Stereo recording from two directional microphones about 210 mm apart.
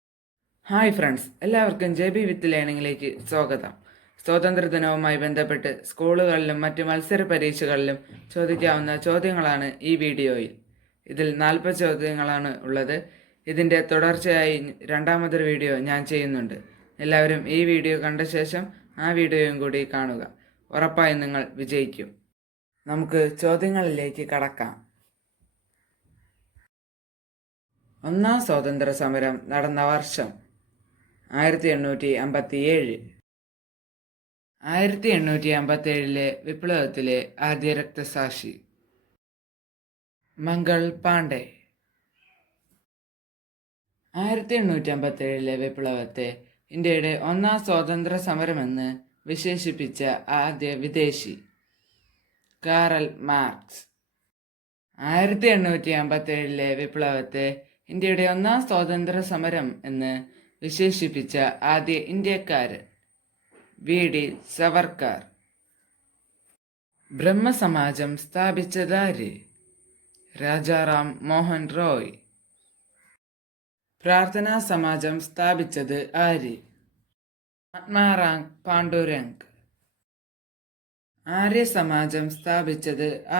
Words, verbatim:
Hi friends, എല്ലാവർക്കും J B വിത്ത് ലേണിംഗിലേക്ക് സ്വാഗതം. സ്വാതന്ത്ര്യദിനവുമായി ബന്ധപ്പെട്ട് സ്കൂളുകളിലും മറ്റ് മത്സര പരീക്ഷകളിലും ചോദിക്കാവുന്ന ചോദ്യങ്ങളാണ് ഈ വീഡിയോയിൽ. ഇതിൽ നാൽപ്പത് ചോദ്യങ്ങളാണ് ഉള്ളത്. ഇതിൻ്റെ തുടർച്ചയായി രണ്ടാമതൊരു വീഡിയോ ഞാൻ ചെയ്യുന്നുണ്ട്. എല്ലാവരും ഈ വീഡിയോ കണ്ട ശേഷം ആ വീഡിയോയും കൂടി കാണുക. ഉറപ്പായും നിങ്ങൾ വിജയിക്കും. നമുക്ക് ചോദ്യങ്ങളിലേക്ക് കടക്കാം. ഒന്നാം സ്വാതന്ത്ര്യ സമരം നടന്ന വർഷം ആയിരത്തി എണ്ണൂറ്റി അമ്പത്തി ഏഴ്. ആയിരത്തി എണ്ണൂറ്റി അമ്പത്തി ഏഴിലെ വിപ്ലവത്തിലെ ആദ്യ രക്തസാക്ഷി മംഗൾ പാണ്ഡെ. ആയിരത്തി എണ്ണൂറ്റി അമ്പത്തി ഏഴിലെ വിപ്ലവത്തെ ഇന്ത്യയുടെ ഒന്നാം സ്വാതന്ത്ര്യ സമരമെന്ന് വിശേഷിപ്പിച്ച ആദ്യ വിദേശി കാറൽ മാർക്സ്. ആയിരത്തി എണ്ണൂറ്റി അമ്പത്തി ഏഴിലെ വിപ്ലവത്തെ ഇന്ത്യയുടെ ഒന്നാം സ്വാതന്ത്ര്യ സമരം എന്ന് വിശേഷിപ്പിച്ച ആദ്യ ഇന്ത്യക്കാരൻ വി ഡി സവർക്കർ. ബ്രഹ്മസമാജം സ്ഥാപിച്ചതാര്? രാജാറാം മോഹൻ റോയ്. പ്രാർത്ഥനാ സമാജം സ്ഥാപിച്ചത് ആര്? ആത്മാറാം പാണ്ഡുരംഗ്. ആര്യ സമാജം സ്ഥാപിച്ചത്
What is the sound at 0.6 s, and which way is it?
Speech, 30° right (ahead or behind).